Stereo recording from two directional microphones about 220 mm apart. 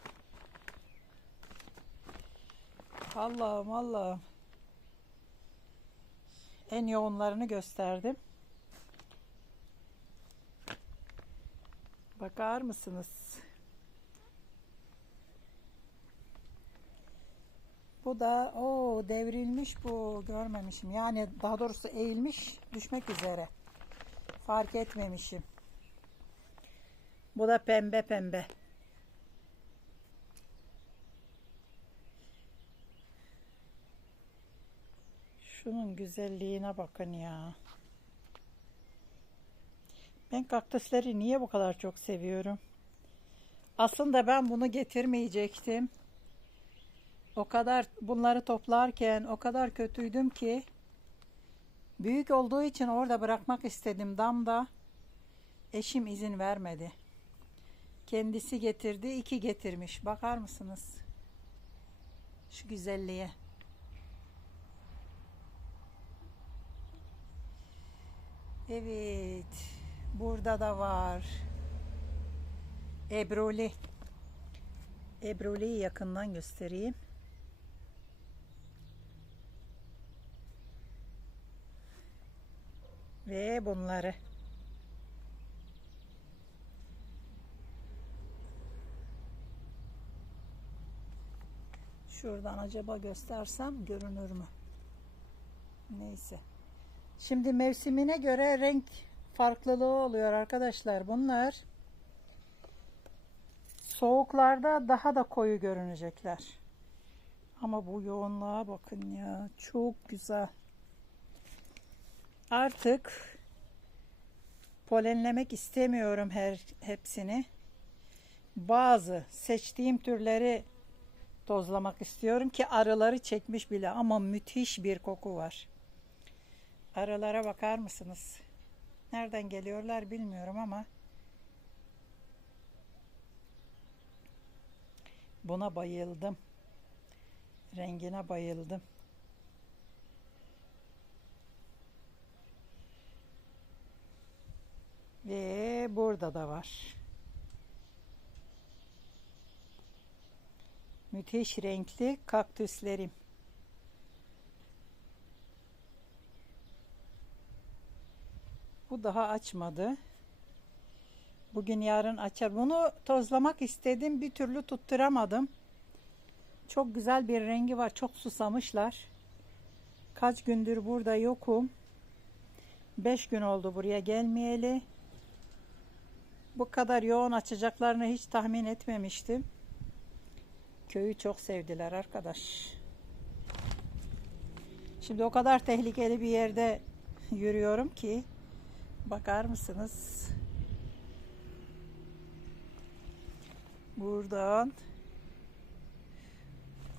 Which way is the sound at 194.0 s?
Centre (ahead or behind).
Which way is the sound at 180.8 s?
5° right (ahead or behind).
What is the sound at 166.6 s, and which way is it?
Speech, 10° right (ahead or behind).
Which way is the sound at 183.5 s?
20° right (ahead or behind).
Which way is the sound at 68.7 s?
Centre (ahead or behind).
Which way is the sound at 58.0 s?
Centre (ahead or behind).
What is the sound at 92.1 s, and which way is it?
Speech, 10° left (ahead or behind).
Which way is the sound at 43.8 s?
5° left (ahead or behind).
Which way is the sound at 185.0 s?
Centre (ahead or behind).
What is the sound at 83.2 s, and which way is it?
Speech, 5° left (ahead or behind).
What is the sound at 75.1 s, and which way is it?
Speech, centre (ahead or behind).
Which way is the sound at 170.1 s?
10° right (ahead or behind).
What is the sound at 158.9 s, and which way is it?
Speech, centre (ahead or behind).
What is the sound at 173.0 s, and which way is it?
Speech, 5° right (ahead or behind).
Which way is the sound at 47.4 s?
5° right (ahead or behind).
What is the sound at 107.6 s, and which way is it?
Speech, 5° left (ahead or behind).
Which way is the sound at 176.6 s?
5° right (ahead or behind).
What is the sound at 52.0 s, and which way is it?
Speech, centre (ahead or behind).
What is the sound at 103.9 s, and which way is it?
Speech, 5° left (ahead or behind).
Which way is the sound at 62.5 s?
Centre (ahead or behind).